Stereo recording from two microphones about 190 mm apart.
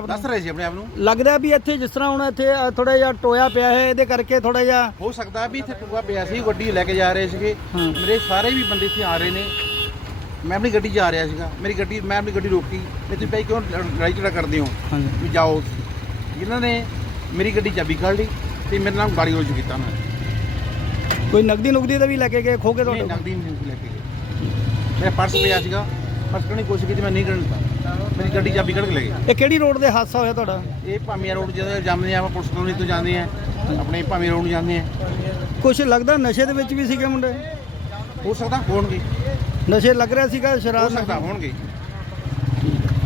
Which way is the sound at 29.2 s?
35° left (ahead or behind).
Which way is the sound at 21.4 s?
40° left (ahead or behind).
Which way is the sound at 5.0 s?
5° left (ahead or behind).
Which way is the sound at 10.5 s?
Centre (ahead or behind).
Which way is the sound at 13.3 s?
5° left (ahead or behind).